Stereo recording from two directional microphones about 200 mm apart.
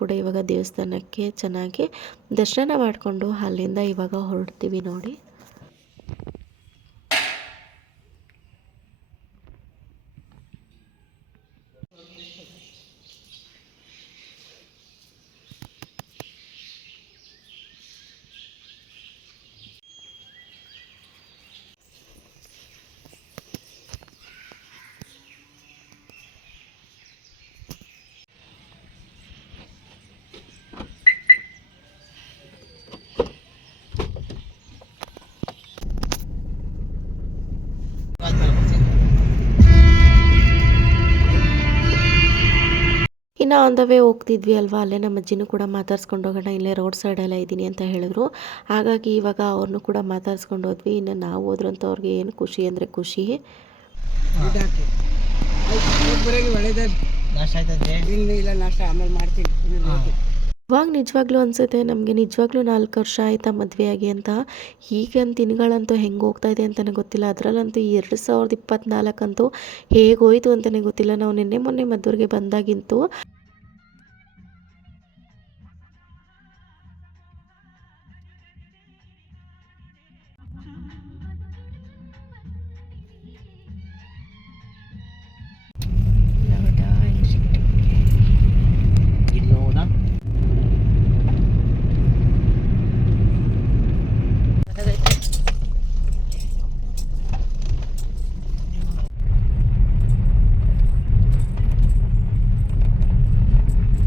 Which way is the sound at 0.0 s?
30° right (ahead or behind).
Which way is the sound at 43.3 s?
35° right (ahead or behind).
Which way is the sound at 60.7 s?
35° right (ahead or behind).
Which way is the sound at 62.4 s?
35° right (ahead or behind).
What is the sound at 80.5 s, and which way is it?
Music, centre (ahead or behind).